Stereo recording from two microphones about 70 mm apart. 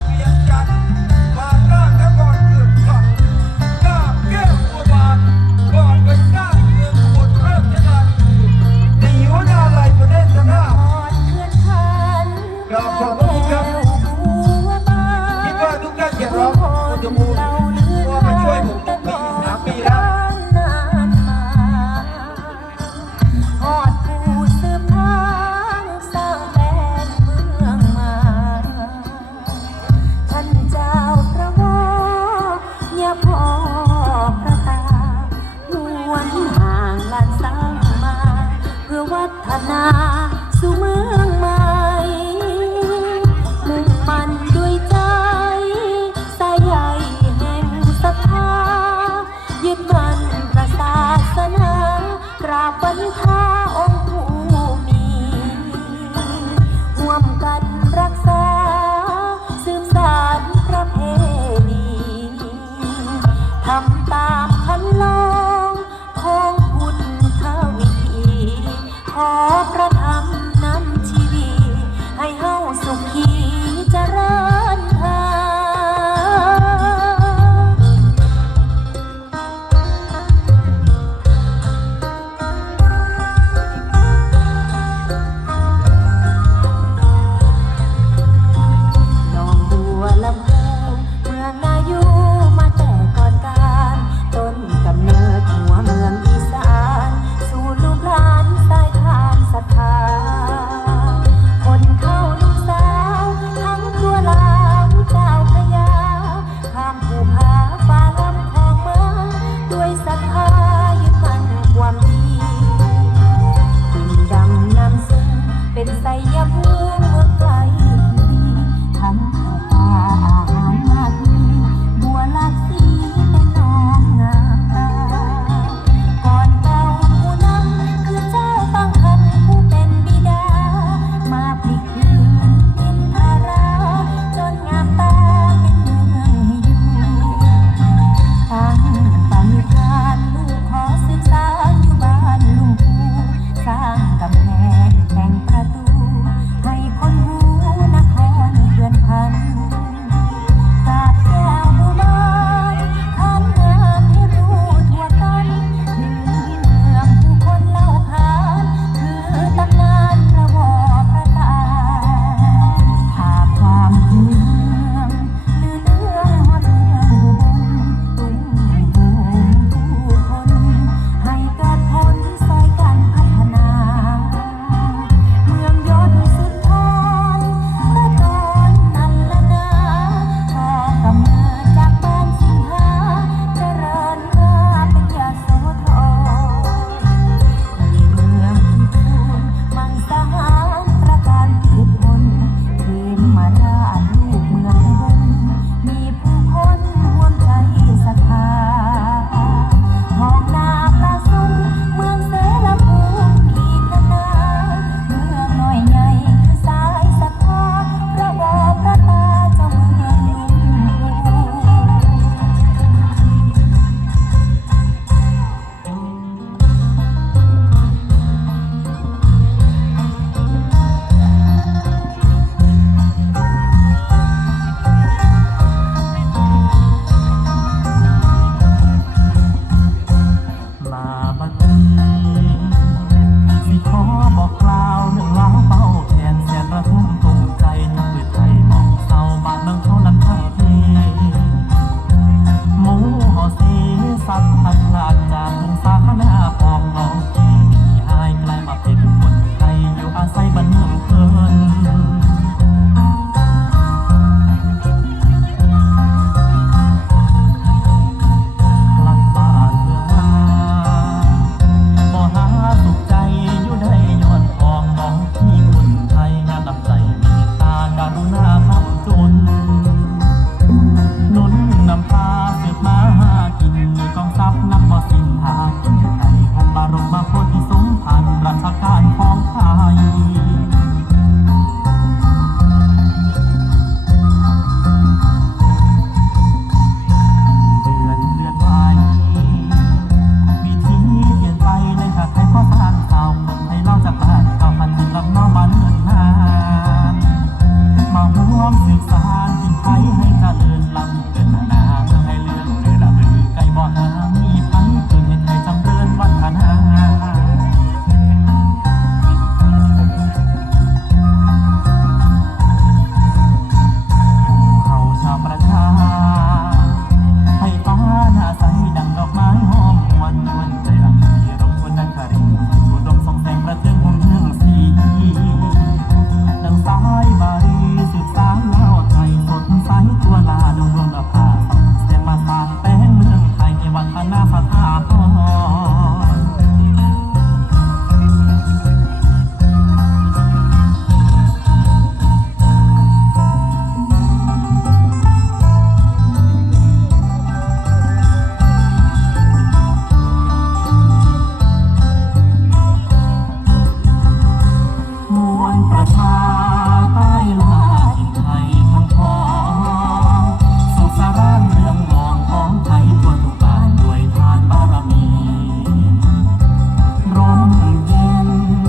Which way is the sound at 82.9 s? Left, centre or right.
Left.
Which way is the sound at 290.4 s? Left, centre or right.
Left.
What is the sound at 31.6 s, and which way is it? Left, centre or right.
Music, left.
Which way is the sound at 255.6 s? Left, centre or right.
Left.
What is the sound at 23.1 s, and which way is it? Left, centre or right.
Music, centre.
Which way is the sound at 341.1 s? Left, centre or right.
Centre.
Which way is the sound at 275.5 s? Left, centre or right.
Left.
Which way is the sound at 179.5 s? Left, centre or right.
Centre.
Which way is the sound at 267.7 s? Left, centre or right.
Centre.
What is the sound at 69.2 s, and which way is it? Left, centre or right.
Music, centre.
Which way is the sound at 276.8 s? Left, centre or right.
Left.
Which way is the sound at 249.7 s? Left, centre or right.
Left.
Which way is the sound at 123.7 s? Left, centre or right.
Left.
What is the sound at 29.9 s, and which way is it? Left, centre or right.
Music, left.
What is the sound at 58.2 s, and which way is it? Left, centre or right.
Music, left.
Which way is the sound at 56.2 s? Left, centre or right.
Left.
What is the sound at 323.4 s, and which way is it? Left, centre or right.
Music, left.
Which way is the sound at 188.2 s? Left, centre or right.
Centre.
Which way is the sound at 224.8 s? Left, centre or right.
Centre.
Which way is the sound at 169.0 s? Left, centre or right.
Left.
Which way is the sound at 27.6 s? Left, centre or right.
Centre.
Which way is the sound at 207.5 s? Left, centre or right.
Left.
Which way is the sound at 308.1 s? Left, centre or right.
Left.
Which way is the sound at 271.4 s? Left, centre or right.
Centre.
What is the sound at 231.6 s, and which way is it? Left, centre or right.
Music, left.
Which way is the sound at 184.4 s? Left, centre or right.
Left.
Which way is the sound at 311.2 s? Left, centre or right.
Left.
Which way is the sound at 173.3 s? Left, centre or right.
Left.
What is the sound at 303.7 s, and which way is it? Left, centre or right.
Music, centre.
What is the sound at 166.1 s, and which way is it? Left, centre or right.
Music, left.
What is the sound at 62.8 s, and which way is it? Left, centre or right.
Music, centre.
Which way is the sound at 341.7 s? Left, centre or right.
Right.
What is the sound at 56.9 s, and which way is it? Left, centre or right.
Music, left.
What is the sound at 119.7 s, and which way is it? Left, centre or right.
Music, left.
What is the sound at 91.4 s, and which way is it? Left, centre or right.
Music, centre.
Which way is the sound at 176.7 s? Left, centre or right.
Left.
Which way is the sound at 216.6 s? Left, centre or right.
Left.